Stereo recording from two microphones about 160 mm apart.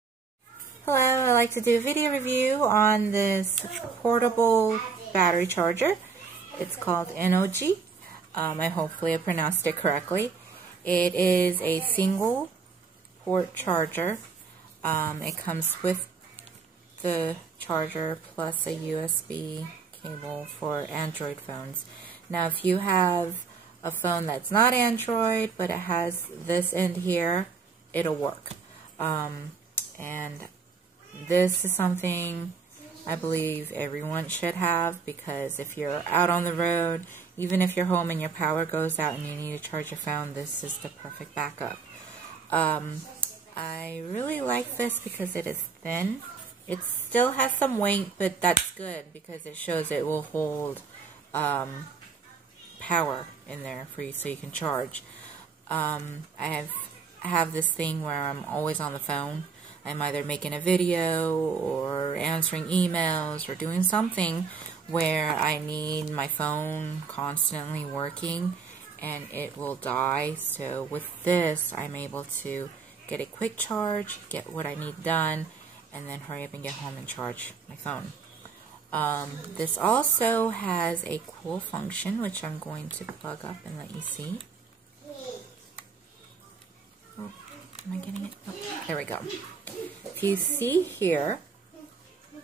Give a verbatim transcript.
Hello, I'd like to do a video review on this portable battery charger. It's called Enogy. Um, I hopefully I pronounced it correctly. It is a single port charger. Um, it comes with the charger plus a U S B cable for Android phones. Now if you have a phone that's not Android but it has this end here, it'll work. Um, and this is something I believe everyone should have, because if you're out on the road, even if you're home and your power goes out and you need to charge your phone, this is the perfect backup. Um, I really like this because it is thin. It still has some weight, but that's good because it shows it will hold um, power in there for you so you can charge. Um, I have, I have this thing where I'm always on the phone. I'm either making a video or answering emails or doing something where I need my phone constantly working and it will die. So with this, I'm able to get a quick charge, get what I need done, and then hurry up and get home and charge my phone. Um, this also has a cool function, which I'm going to plug up and let you see. Oh, am I getting it? Oh, there we go. If you see here,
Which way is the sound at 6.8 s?
15° left (ahead or behind).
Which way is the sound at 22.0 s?
10° left (ahead or behind).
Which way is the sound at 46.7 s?
10° left (ahead or behind).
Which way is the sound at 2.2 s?
15° left (ahead or behind).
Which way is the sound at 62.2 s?
10° left (ahead or behind).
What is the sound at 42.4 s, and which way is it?
Speech, 10° left (ahead or behind).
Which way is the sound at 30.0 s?
15° left (ahead or behind).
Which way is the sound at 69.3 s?
10° left (ahead or behind).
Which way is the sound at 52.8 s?
10° left (ahead or behind).